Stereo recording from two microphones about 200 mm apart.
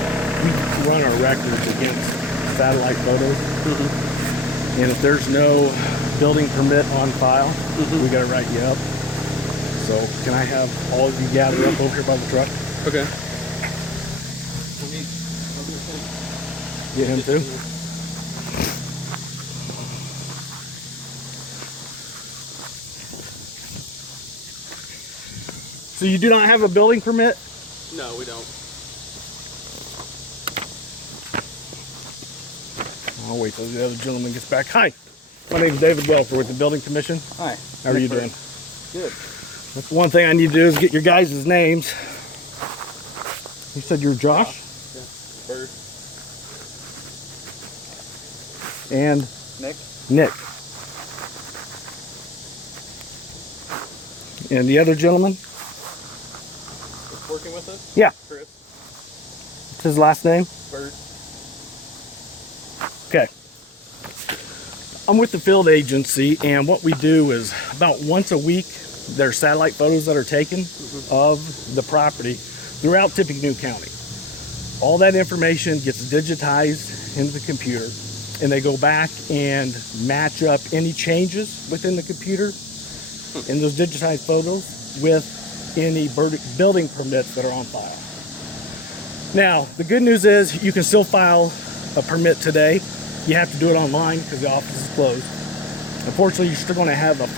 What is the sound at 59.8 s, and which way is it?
Speech, 70° left (ahead or behind).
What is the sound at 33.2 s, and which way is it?
Speech, 50° left (ahead or behind).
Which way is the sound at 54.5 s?
50° left (ahead or behind).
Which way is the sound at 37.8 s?
50° left (ahead or behind).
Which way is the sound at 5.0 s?
55° left (ahead or behind).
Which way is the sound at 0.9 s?
50° left (ahead or behind).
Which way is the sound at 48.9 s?
50° left (ahead or behind).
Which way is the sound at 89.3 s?
50° left (ahead or behind).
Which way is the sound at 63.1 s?
55° left (ahead or behind).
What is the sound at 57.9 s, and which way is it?
Speech, 60° left (ahead or behind).